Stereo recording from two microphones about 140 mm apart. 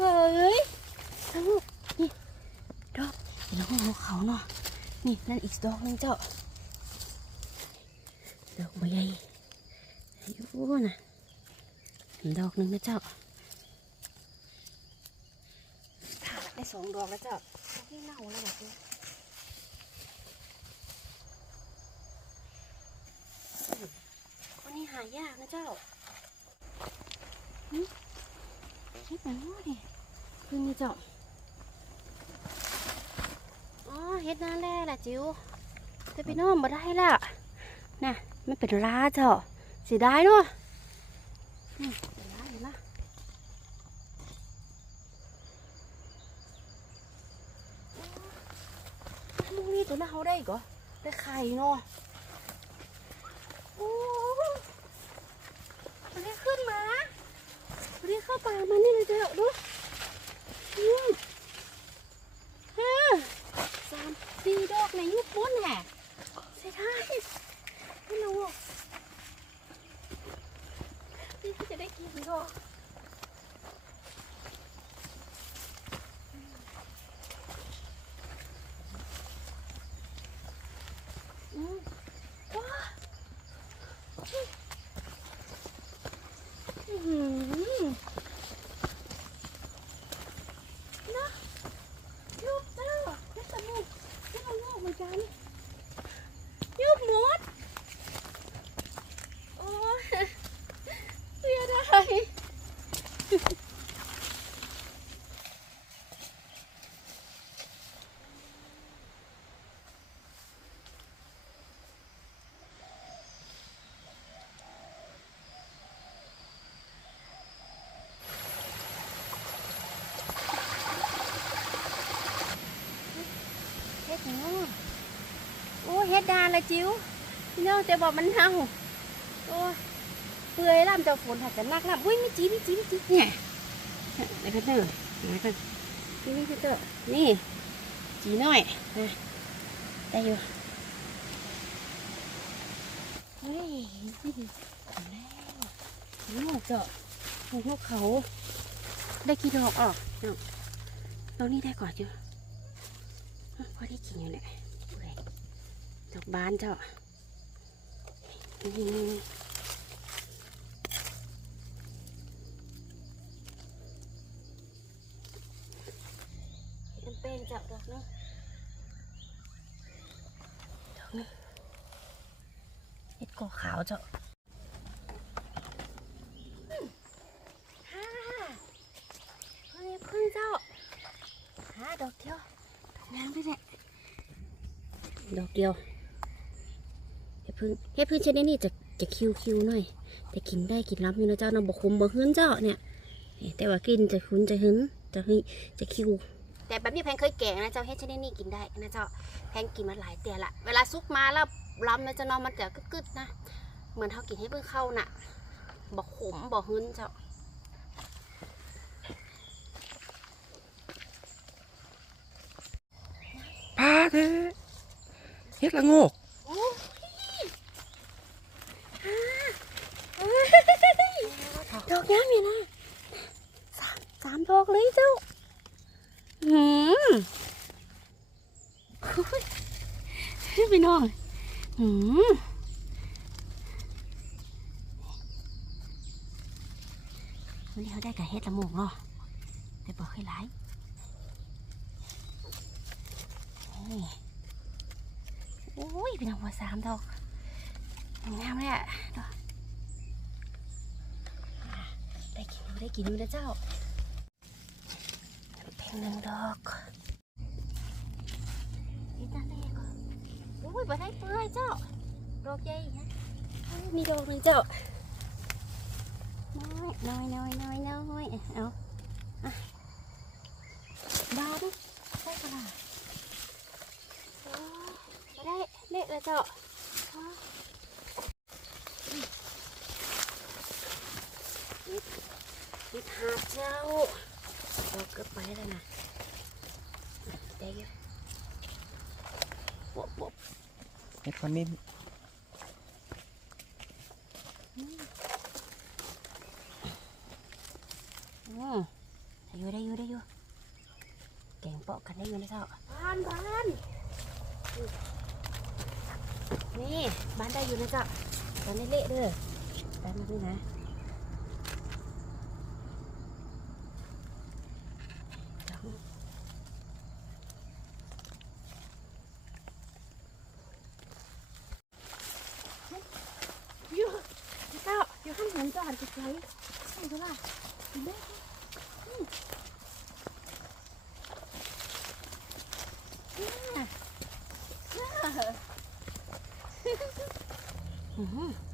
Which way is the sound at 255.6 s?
20° right (ahead or behind).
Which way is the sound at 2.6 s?
15° left (ahead or behind).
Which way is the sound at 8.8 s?
15° left (ahead or behind).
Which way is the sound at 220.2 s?
70° left (ahead or behind).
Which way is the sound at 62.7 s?
40° right (ahead or behind).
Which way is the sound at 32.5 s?
25° left (ahead or behind).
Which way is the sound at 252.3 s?
5° right (ahead or behind).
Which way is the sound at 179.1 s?
Centre (ahead or behind).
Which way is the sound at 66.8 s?
20° right (ahead or behind).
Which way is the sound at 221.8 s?
30° left (ahead or behind).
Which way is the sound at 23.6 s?
15° left (ahead or behind).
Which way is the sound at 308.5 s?
15° right (ahead or behind).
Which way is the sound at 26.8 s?
5° right (ahead or behind).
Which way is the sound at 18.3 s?
25° right (ahead or behind).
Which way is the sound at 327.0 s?
25° left (ahead or behind).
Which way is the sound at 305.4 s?
5° right (ahead or behind).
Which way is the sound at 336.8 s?
Centre (ahead or behind).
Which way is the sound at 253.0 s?
Centre (ahead or behind).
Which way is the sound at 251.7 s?
Centre (ahead or behind).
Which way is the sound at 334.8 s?
25° left (ahead or behind).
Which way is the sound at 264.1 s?
40° left (ahead or behind).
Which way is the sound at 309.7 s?
30° right (ahead or behind).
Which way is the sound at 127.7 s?
10° right (ahead or behind).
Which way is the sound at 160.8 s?
15° right (ahead or behind).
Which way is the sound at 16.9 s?
20° right (ahead or behind).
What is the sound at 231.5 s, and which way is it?
Speech, 5° left (ahead or behind).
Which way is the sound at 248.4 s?
5° right (ahead or behind).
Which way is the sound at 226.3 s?
5° left (ahead or behind).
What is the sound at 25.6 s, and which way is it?
Speech, 5° right (ahead or behind).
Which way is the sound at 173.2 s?
5° left (ahead or behind).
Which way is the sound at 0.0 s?
30° left (ahead or behind).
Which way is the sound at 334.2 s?
35° left (ahead or behind).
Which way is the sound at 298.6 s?
30° right (ahead or behind).